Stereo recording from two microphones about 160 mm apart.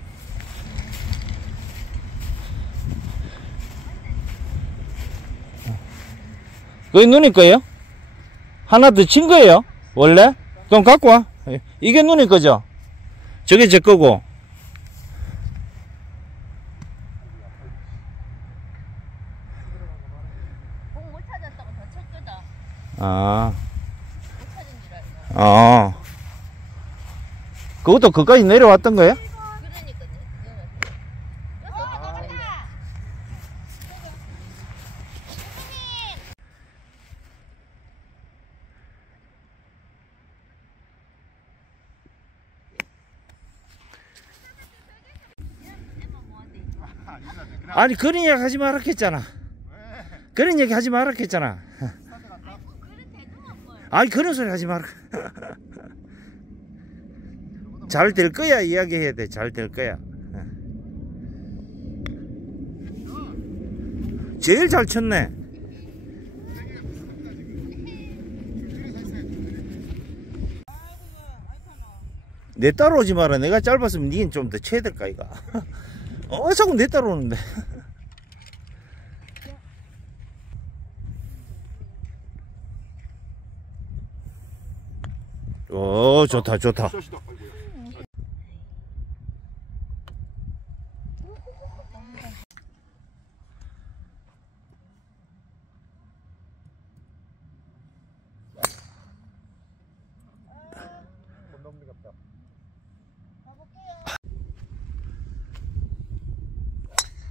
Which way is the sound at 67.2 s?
90° right.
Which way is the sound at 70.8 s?
40° left (ahead or behind).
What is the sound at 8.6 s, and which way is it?
Speech, 30° right (ahead or behind).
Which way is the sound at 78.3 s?
70° left (ahead or behind).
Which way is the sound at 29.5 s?
30° right (ahead or behind).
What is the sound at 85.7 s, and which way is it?
Speech, 25° right (ahead or behind).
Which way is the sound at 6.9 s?
30° right (ahead or behind).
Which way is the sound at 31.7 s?
35° left (ahead or behind).